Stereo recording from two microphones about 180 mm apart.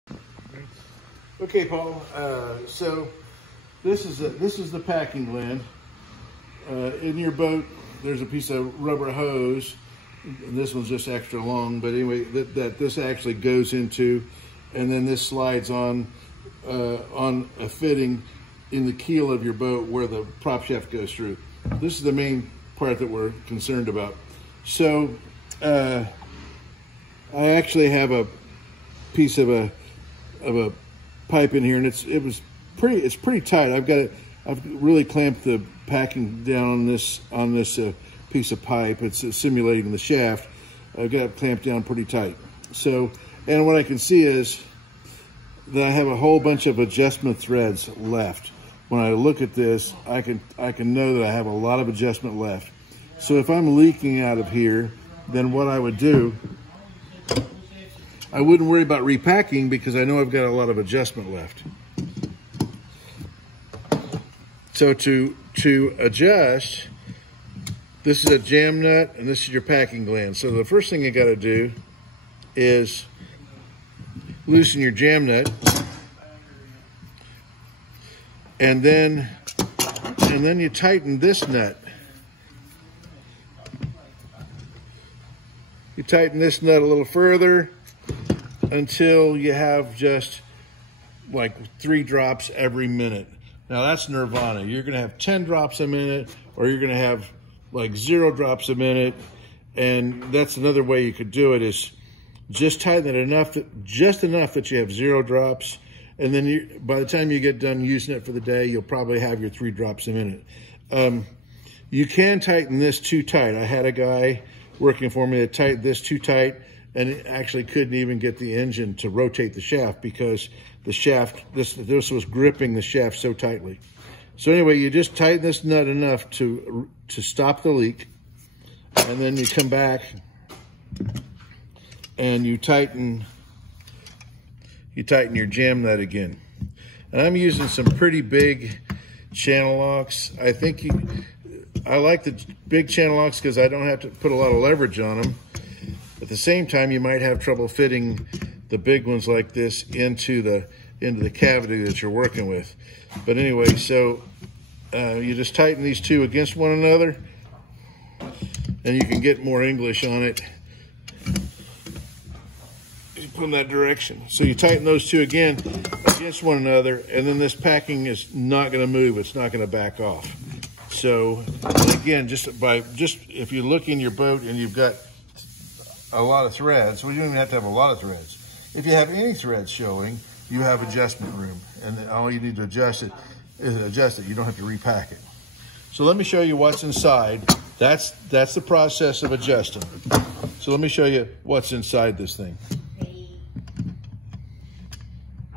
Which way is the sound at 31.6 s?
35° right (ahead or behind).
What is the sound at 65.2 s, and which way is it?
A man's voice, 60° right (ahead or behind).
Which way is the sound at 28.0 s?
35° right (ahead or behind).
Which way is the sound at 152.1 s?
55° right (ahead or behind).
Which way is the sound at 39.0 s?
35° right (ahead or behind).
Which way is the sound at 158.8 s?
50° right (ahead or behind).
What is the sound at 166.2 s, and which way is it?
A man's voice, 45° right (ahead or behind).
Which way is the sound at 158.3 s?
50° right (ahead or behind).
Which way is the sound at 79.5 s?
Centre (ahead or behind).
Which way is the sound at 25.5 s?
20° right (ahead or behind).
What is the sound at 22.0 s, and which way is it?
Speech, 35° right (ahead or behind).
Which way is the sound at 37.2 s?
55° right (ahead or behind).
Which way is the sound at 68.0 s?
60° right (ahead or behind).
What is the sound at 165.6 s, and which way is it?
Speech, 10° right (ahead or behind).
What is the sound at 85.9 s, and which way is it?
A man's voice, 60° right (ahead or behind).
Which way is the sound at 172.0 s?
40° right (ahead or behind).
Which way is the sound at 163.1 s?
45° right (ahead or behind).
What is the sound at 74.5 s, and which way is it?
A man's voice, 55° right (ahead or behind).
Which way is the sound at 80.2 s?
55° right (ahead or behind).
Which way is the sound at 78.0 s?
55° right (ahead or behind).